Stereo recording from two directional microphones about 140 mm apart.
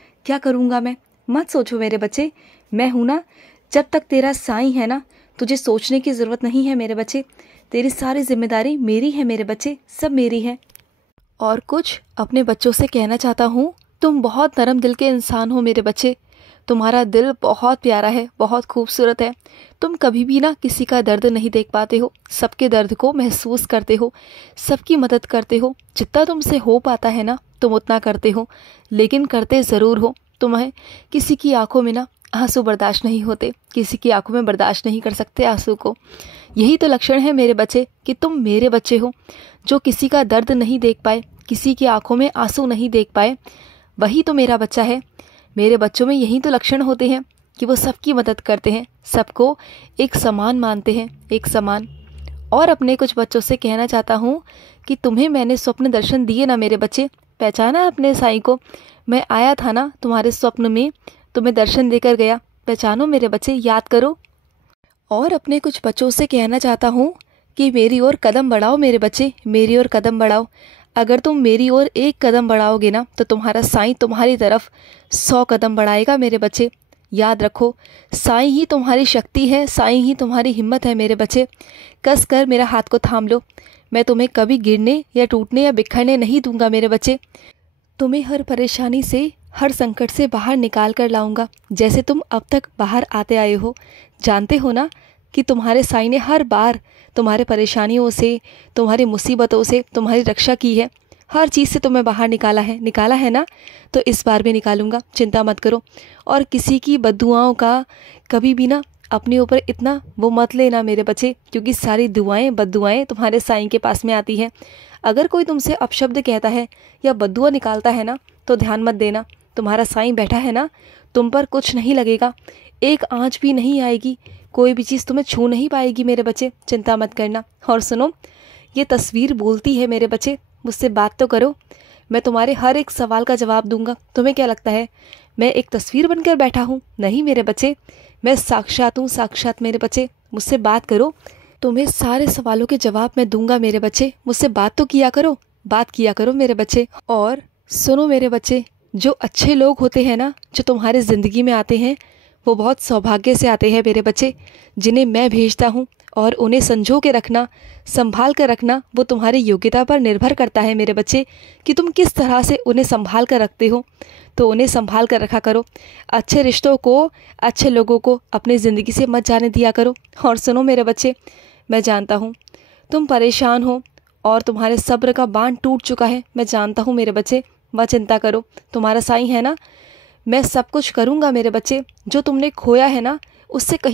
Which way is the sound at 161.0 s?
40° right (ahead or behind).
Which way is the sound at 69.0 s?
40° right (ahead or behind).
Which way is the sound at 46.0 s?
30° right (ahead or behind).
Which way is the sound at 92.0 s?
40° right (ahead or behind).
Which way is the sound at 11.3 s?
25° right (ahead or behind).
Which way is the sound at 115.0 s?
30° right (ahead or behind).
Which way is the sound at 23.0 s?
30° right (ahead or behind).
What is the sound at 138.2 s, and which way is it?
A woman's voice, 35° right (ahead or behind).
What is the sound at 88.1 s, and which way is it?
A woman's voice, 35° right (ahead or behind).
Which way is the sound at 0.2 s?
Centre (ahead or behind).